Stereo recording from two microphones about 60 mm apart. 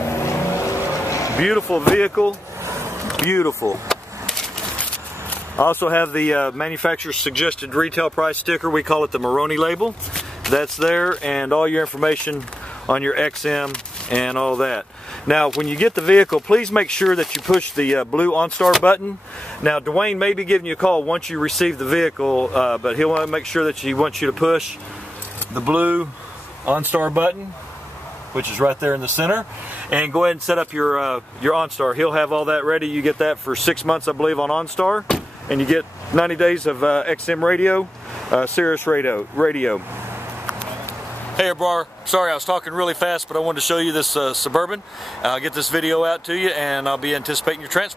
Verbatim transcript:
Beautiful vehicle, beautiful. I also have the uh, manufacturer's suggested retail price sticker. We call it the Maroni label. That's there, and all your information on your X M and all that. Now, when you get the vehicle, please make sure that you push the uh, blue OnStar button. Now, Dwayne may be giving you a call once you receive the vehicle, uh, but he'll want to make sure that he wants you to push the blue OnStar button, which is right there in the center, and go ahead and set up your uh, your OnStar. He'll have all that ready. You get that for six months, I believe, on OnStar, and you get ninety days of uh, X M radio, uh, Sirius radio. radio. Hey, Bar. Sorry, I was talking really fast, but I wanted to show you this uh, Suburban. I'll get this video out to you, and I'll be anticipating your transport.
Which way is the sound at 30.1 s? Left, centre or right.
Centre.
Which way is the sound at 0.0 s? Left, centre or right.
Left.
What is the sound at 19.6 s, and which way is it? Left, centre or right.
Speech, centre.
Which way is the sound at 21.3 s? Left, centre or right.
Centre.